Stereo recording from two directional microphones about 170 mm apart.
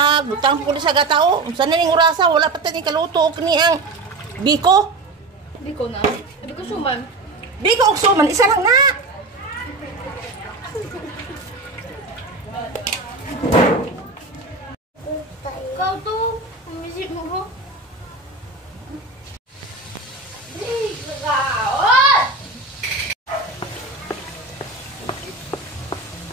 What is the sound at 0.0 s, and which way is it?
A woman's voice, 30° right (ahead or behind).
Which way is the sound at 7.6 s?
25° right (ahead or behind).